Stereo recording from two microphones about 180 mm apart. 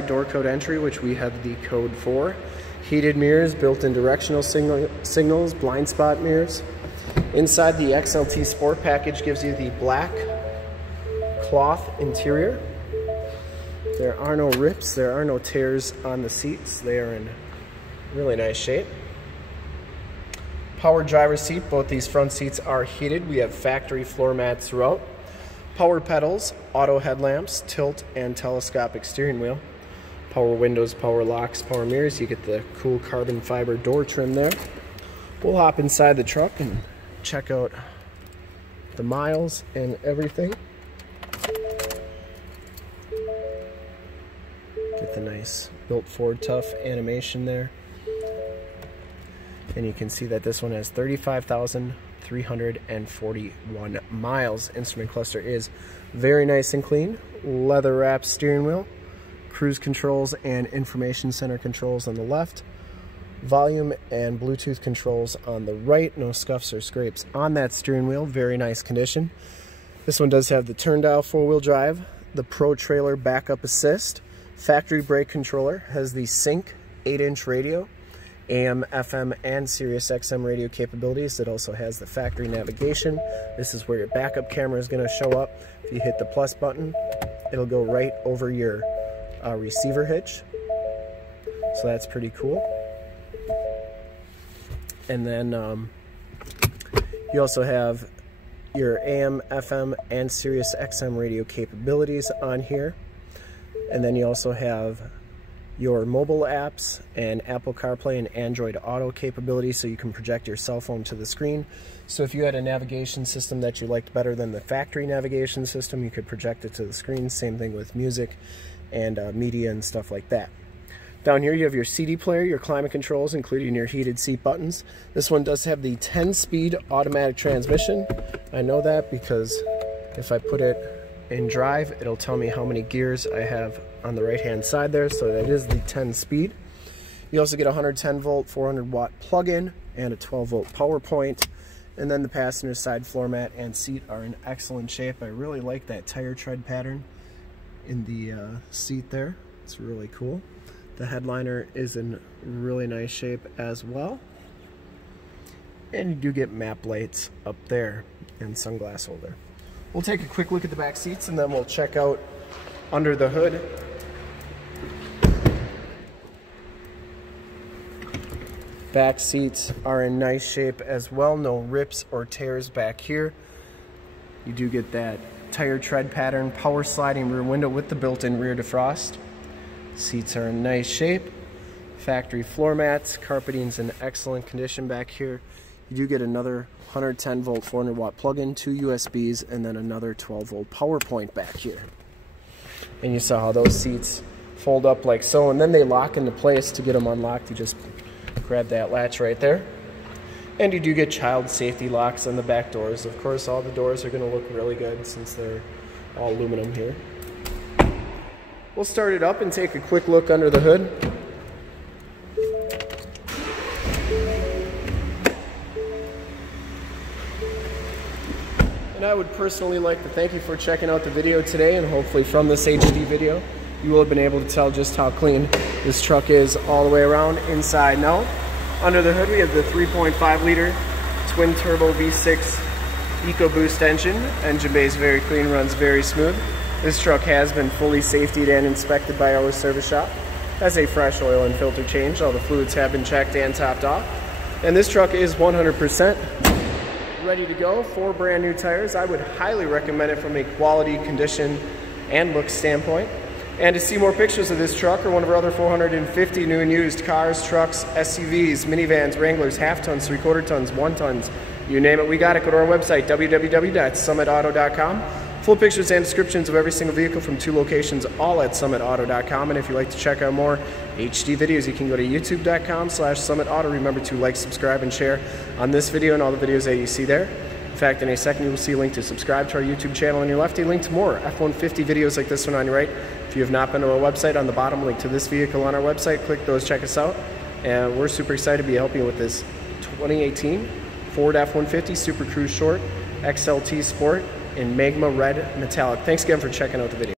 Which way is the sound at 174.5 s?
10° left (ahead or behind).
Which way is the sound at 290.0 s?
Centre (ahead or behind).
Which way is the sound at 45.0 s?
15° right (ahead or behind).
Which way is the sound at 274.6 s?
Centre (ahead or behind).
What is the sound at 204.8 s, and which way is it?
Speech, 15° right (ahead or behind).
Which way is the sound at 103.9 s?
15° right (ahead or behind).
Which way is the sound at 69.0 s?
30° right (ahead or behind).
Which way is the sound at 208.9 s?
5° right (ahead or behind).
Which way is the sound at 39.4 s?
20° left (ahead or behind).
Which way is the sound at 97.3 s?
15° right (ahead or behind).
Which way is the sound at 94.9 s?
15° right (ahead or behind).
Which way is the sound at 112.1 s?
30° right (ahead or behind).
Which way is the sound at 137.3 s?
35° right (ahead or behind).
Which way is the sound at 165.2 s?
40° right (ahead or behind).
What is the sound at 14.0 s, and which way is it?
Speech, 20° right (ahead or behind).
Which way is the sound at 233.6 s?
5° left (ahead or behind).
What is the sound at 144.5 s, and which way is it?
Speech, 5° right (ahead or behind).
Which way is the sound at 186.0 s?
20° right (ahead or behind).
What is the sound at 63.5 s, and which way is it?
Speech, 25° right (ahead or behind).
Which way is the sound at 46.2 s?
35° right (ahead or behind).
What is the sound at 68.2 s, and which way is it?
Speech, 5° left (ahead or behind).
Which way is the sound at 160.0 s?
20° right (ahead or behind).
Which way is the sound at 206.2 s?
35° right (ahead or behind).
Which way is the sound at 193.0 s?
30° right (ahead or behind).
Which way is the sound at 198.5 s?
5° left (ahead or behind).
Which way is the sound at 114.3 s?
15° right (ahead or behind).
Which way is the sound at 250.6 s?
Centre (ahead or behind).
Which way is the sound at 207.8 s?
5° left (ahead or behind).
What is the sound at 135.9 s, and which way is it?
Speech, 5° right (ahead or behind).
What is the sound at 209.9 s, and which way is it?
A man's voice, 25° right (ahead or behind).